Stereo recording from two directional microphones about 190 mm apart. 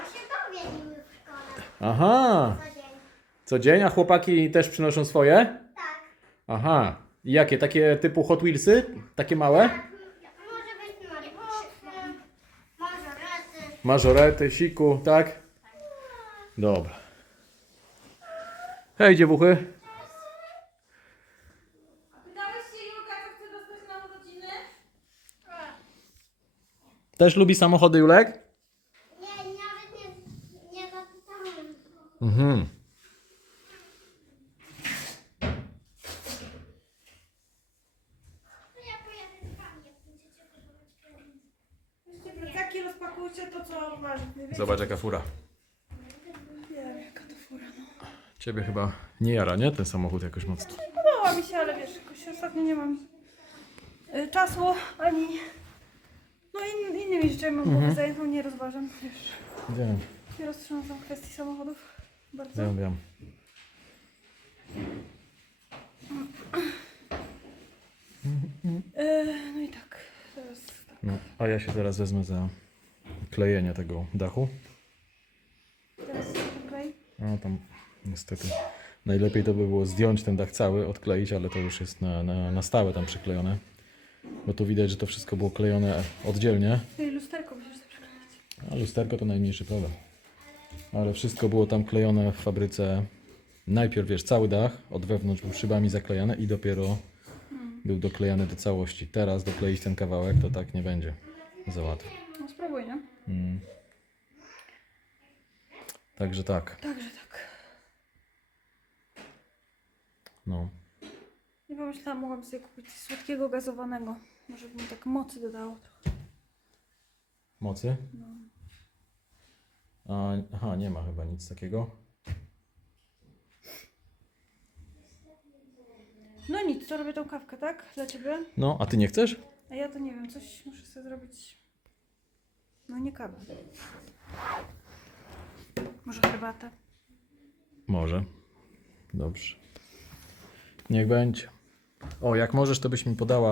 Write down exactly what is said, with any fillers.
się dowiedziły w szkole. Aha. Co dzień. Co dzień, a chłopaki też przynoszą swoje? Tak. Aha. I jakie? Takie typu Hot Wheelsy? Takie małe? Tak. Może być mariposa, mażorety. Mażorety, siku, tak? Dobra. Hej, dziewuchy. A pytałeś się, Julka, co chce dostać na urodziny? Też lubi samochody, Julek? Nie, nawet nie, nie zapytałem. Mhm. Plecaki rozpakujcie to, co masz. Zobacz, jaka fura. Jaka to fura, no. Ciebie chyba nie jara, nie? Ten samochód jakoś mocno. Podoba mi się, ale wiesz, jakoś ostatnio nie mam czasu, ani no in, innymi rzeczami mam głowę zajętą, nie rozważam, wiesz. Wiem. Nie roztrząsam kwestii samochodów. Bardzo. Wiem, wiem. No i tak, teraz tak. No, a ja się teraz wezmę za klejenie tego dachu. Teraz klej? No tam niestety najlepiej to by było zdjąć ten dach cały, odkleić, ale to już jest na, na, na stałe tam przyklejone. Bo tu widać, że to wszystko było klejone oddzielnie. I lusterko musisz sobie przykleić. A lusterko to najmniejszy problem. Ale wszystko było tam klejone w fabryce. Najpierw, wiesz, cały dach od wewnątrz był szybami zaklejany i dopiero hmm. był doklejany do całości. Teraz dokleić ten kawałek to tak nie będzie za łatwo. No spróbuj, nie? Hmm. Także tak. Także tak. No. Nie pomyślałam, mogłam sobie kupić słodkiego gazowanego. Może by mi tak mocy dodało trochę. Mocy? No. A, aha, nie ma chyba nic takiego. No nic, to robię tą kawkę, tak? Dla ciebie. No, a ty nie chcesz? A ja to nie wiem, coś muszę sobie zrobić. No nie kawę. Może herbatę? Może. Dobrze. Niech będzie. O, jak możesz, to byś mi podała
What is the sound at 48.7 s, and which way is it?
Speech, 10° left (ahead or behind).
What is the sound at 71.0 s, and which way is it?
Speech, centre (ahead or behind).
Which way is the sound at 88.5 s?
35° left (ahead or behind).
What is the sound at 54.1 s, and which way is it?
A woman's voice, 15° left (ahead or behind).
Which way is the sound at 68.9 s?
Centre (ahead or behind).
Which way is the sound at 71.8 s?
Centre (ahead or behind).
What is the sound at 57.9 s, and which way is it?
A woman's voice, 5° left (ahead or behind).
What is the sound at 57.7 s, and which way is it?
A woman's voice, 15° left (ahead or behind).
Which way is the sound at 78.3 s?
15° left (ahead or behind).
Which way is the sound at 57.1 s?
Centre (ahead or behind).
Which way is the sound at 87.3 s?
Centre (ahead or behind).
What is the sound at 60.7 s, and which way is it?
Speech, 5° left (ahead or behind).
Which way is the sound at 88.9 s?
30° left (ahead or behind).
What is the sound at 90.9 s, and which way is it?
Speech, 30° left (ahead or behind).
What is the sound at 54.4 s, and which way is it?
Speech, 5° left (ahead or behind).